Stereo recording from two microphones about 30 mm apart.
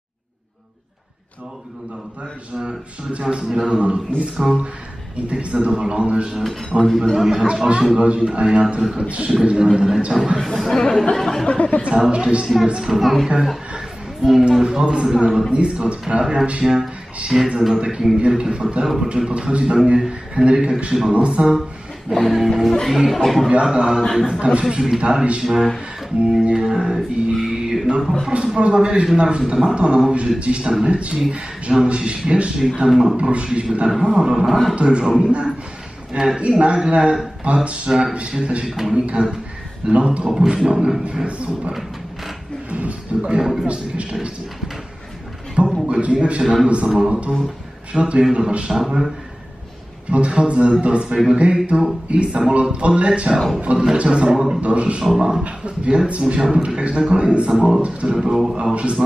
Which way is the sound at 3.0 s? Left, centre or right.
Right.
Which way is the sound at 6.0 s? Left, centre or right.
Right.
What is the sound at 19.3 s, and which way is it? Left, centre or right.
A man's voice, right.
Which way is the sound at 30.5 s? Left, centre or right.
Right.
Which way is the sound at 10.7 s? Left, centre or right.
Left.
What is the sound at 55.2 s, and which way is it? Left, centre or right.
Speech, right.